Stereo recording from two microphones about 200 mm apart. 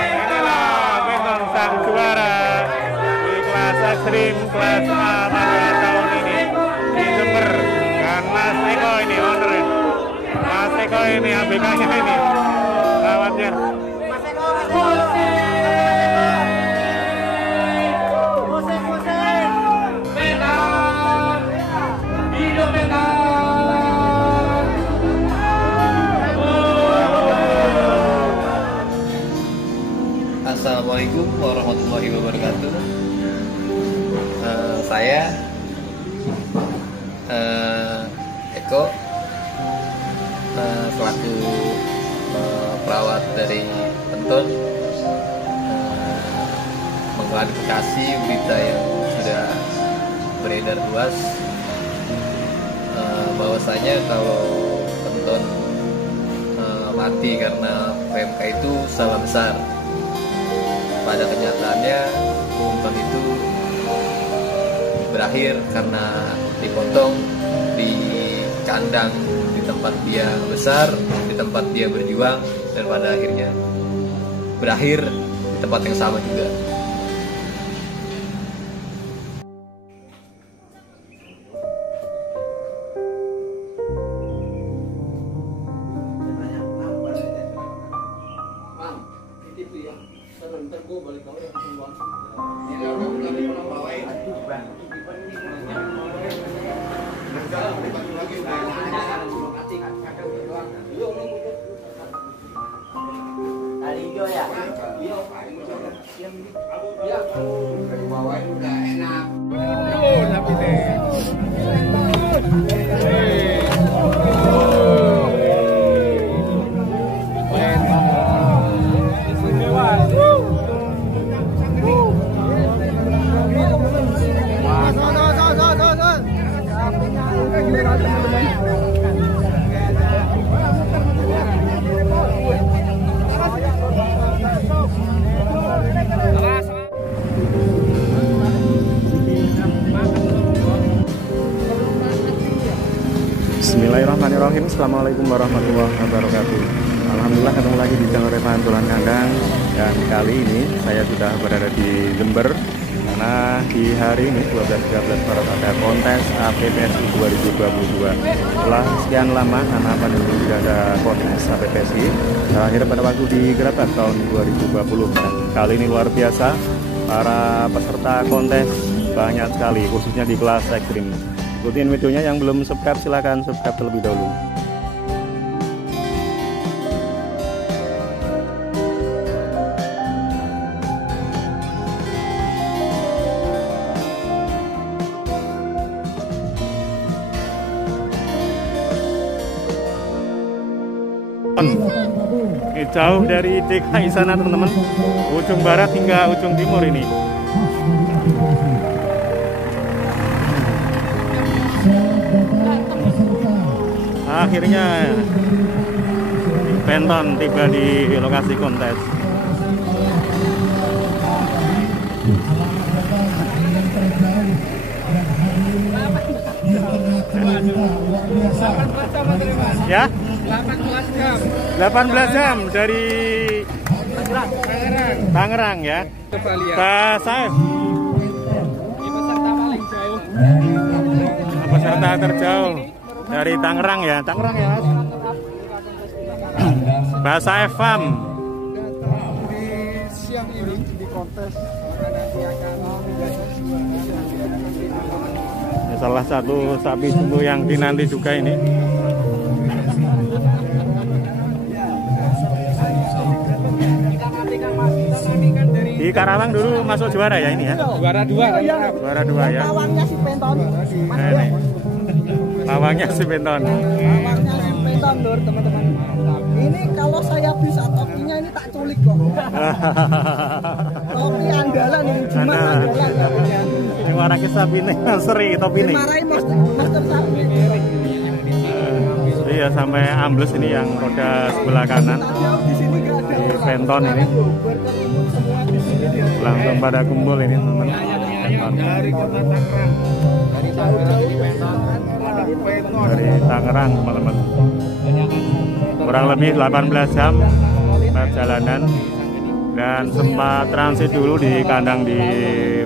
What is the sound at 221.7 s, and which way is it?
Speech, 10° left (ahead or behind).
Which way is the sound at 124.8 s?
55° right (ahead or behind).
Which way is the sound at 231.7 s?
5° right (ahead or behind).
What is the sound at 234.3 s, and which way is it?
Speech, 20° right (ahead or behind).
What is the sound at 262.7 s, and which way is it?
Speech, centre (ahead or behind).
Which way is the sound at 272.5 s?
15° left (ahead or behind).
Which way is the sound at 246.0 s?
Centre (ahead or behind).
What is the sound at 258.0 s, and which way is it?
Speech, 35° right (ahead or behind).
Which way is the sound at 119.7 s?
15° right (ahead or behind).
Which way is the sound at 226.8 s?
5° left (ahead or behind).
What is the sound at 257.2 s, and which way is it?
Speech, 10° right (ahead or behind).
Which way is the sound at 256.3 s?
10° right (ahead or behind).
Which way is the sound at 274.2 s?
20° left (ahead or behind).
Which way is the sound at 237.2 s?
Centre (ahead or behind).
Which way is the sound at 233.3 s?
10° right (ahead or behind).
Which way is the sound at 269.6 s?
20° left (ahead or behind).